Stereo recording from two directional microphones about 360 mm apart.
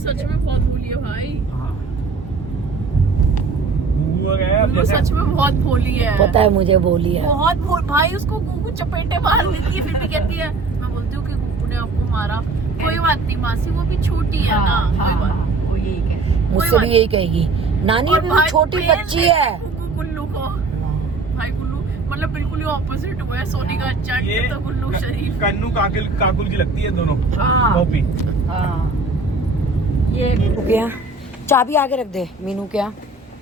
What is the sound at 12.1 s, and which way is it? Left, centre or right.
Speech, centre.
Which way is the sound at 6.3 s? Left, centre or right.
Centre.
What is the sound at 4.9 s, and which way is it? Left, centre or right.
Speech, centre.